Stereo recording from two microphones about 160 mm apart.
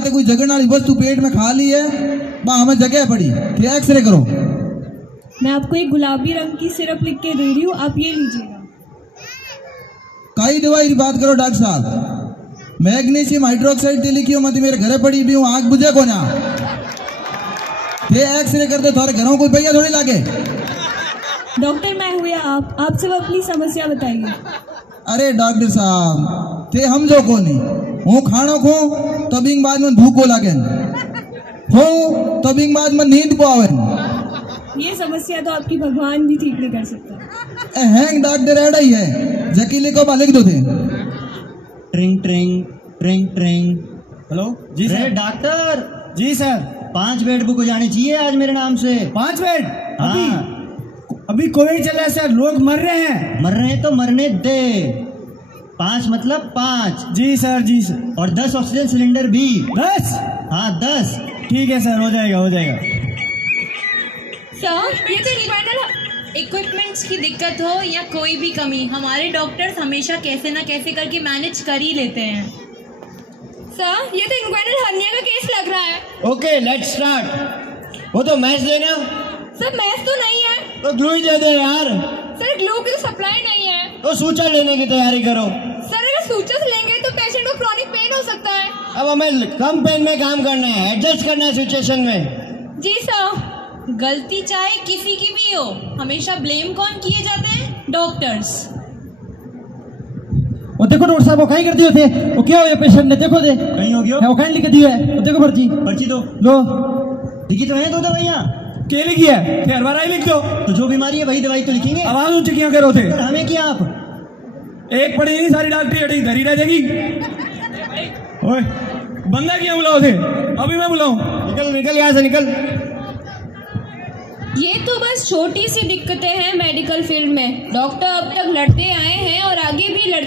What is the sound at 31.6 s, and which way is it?
A man's voice, 30° right (ahead or behind).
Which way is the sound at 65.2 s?
35° right (ahead or behind).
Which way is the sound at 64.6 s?
40° right (ahead or behind).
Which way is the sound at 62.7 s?
50° right (ahead or behind).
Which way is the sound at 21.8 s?
30° right (ahead or behind).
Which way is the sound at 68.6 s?
45° right (ahead or behind).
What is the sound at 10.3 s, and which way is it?
A man's voice, 35° right (ahead or behind).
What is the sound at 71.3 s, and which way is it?
A woman's voice, 45° right (ahead or behind).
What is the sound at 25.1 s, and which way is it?
A man's voice, 30° right (ahead or behind).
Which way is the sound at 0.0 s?
35° right (ahead or behind).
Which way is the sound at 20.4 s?
90° left.